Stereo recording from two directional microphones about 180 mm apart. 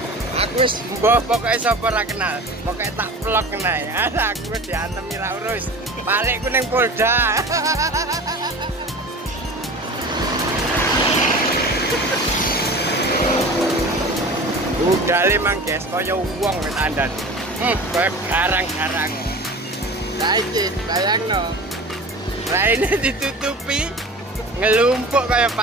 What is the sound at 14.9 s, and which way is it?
Speech, 15° right (ahead or behind).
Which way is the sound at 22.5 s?
10° right (ahead or behind).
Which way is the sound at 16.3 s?
Centre (ahead or behind).